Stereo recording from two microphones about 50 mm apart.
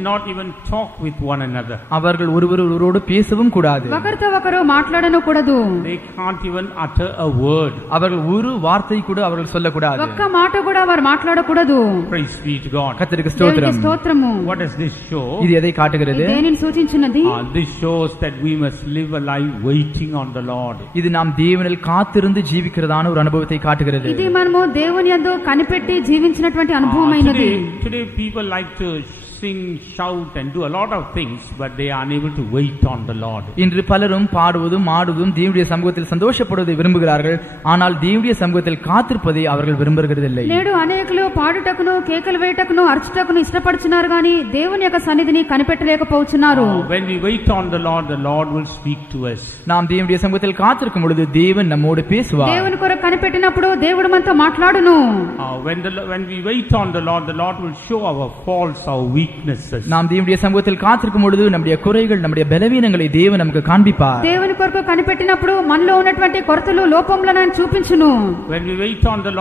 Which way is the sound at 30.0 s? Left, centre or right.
Left.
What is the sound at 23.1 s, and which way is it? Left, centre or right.
A man's voice, left.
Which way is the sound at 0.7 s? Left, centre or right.
Left.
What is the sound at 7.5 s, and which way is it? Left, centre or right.
A man's voice, left.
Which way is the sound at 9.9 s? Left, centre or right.
Left.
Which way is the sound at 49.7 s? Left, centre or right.
Left.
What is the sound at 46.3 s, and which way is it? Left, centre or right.
A man's voice, left.